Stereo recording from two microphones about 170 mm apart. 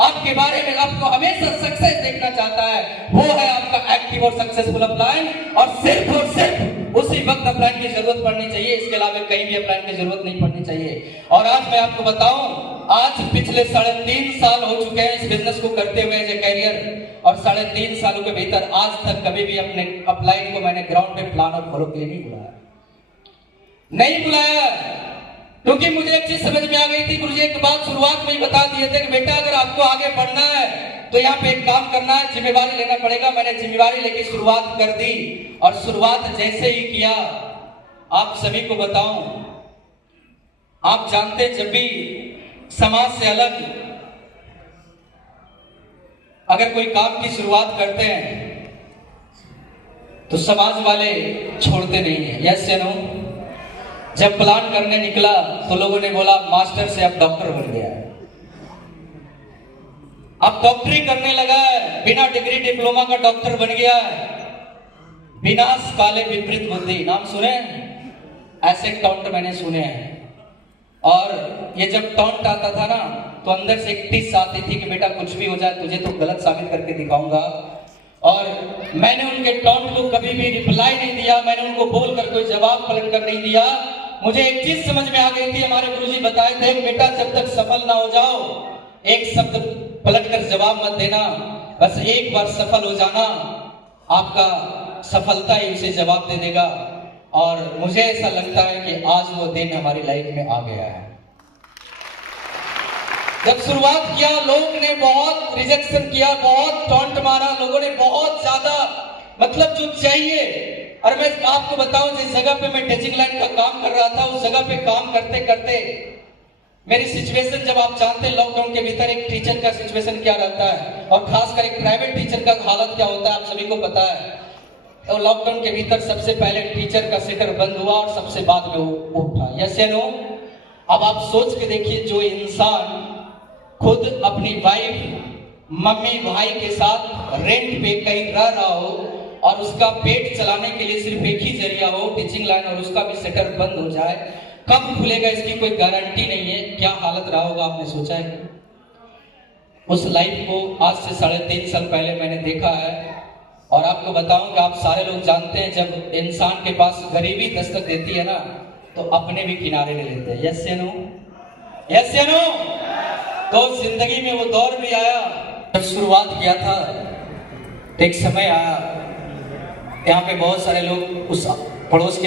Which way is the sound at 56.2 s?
30° right (ahead or behind).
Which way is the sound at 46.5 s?
90° right.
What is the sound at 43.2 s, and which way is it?
A man's voice, 90° right.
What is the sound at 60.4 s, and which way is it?
A man's voice, 75° right (ahead or behind).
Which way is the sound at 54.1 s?
70° right (ahead or behind).